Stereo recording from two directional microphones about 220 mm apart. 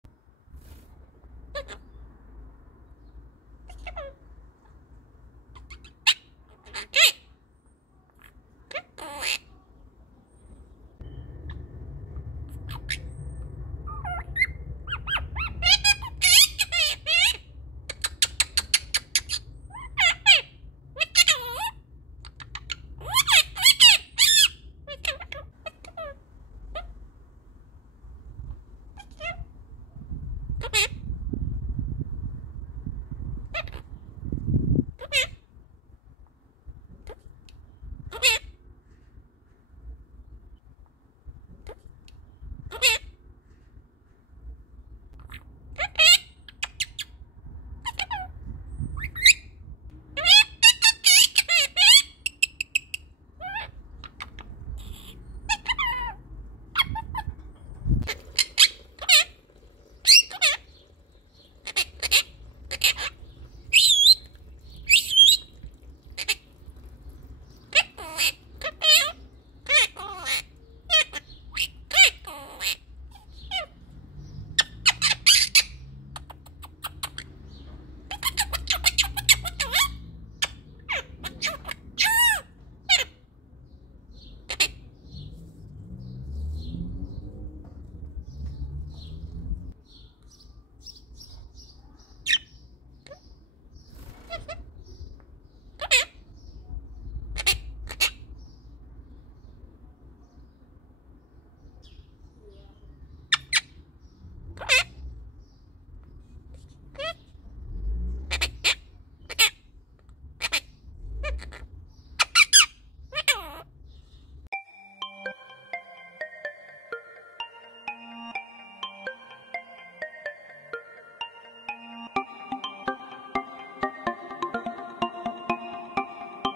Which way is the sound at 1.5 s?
25° right (ahead or behind).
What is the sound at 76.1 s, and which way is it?
Rodents, 20° right (ahead or behind).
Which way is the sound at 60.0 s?
20° right (ahead or behind).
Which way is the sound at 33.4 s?
25° right (ahead or behind).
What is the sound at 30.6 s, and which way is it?
Goat, 25° right (ahead or behind).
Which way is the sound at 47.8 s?
20° right (ahead or behind).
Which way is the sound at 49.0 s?
25° right (ahead or behind).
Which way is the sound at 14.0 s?
25° right (ahead or behind).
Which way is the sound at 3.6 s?
30° right (ahead or behind).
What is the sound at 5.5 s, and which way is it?
Rodents, 25° right (ahead or behind).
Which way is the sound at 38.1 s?
20° right (ahead or behind).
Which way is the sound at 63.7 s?
25° right (ahead or behind).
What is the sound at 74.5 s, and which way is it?
Squawk, 25° right (ahead or behind).